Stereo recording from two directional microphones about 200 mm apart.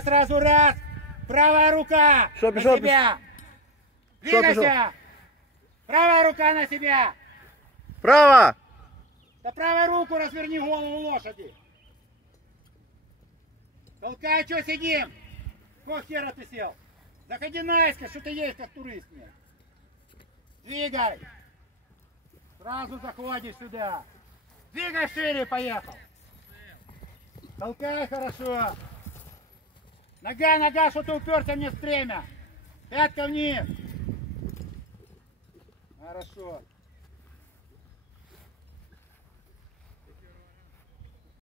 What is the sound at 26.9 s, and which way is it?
Clip-clop, 20° left (ahead or behind).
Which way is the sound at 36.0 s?
15° left (ahead or behind).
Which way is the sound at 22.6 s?
20° right (ahead or behind).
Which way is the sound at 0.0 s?
35° right (ahead or behind).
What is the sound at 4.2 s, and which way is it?
A man's voice, 15° right (ahead or behind).